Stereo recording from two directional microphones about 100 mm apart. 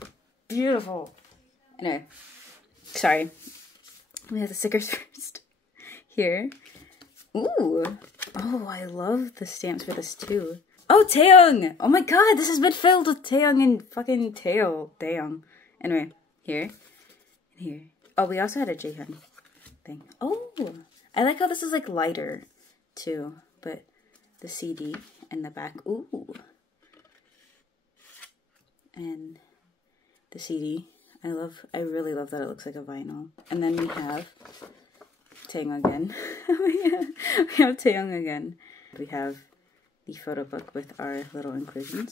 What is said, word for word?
Beautiful. Anyway, sorry. We have the stickers first. Here. Ooh. Oh, I love the stamps for this too. Oh, Taeyong! Oh my god, this has been filled with Taeyong and fucking Taeyong. Taeyong. Anyway, here. And here. Oh, we also had a Jaehyun thing. Oh! I like how this is like lighter too. But the C D and the back. Ooh. And the C D. I love, I really love that it looks like a vinyl. And then we have Taeyong again. we have Taeyong again. We have the photo book with our little inclusions.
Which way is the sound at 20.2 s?
35° left (ahead or behind).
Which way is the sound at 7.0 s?
50° left (ahead or behind).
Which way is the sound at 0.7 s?
65° left (ahead or behind).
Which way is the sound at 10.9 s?
85° left.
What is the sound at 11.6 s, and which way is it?
A woman's voice, 45° left (ahead or behind).